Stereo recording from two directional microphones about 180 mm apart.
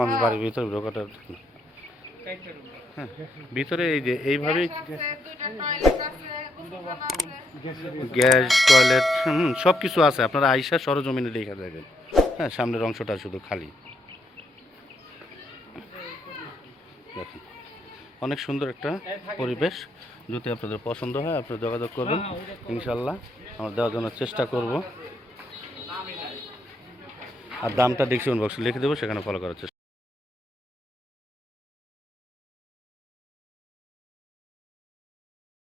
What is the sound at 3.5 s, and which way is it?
Speech, 5° right (ahead or behind).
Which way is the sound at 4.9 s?
30° right (ahead or behind).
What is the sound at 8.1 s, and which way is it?
Speech, centre (ahead or behind).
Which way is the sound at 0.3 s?
5° right (ahead or behind).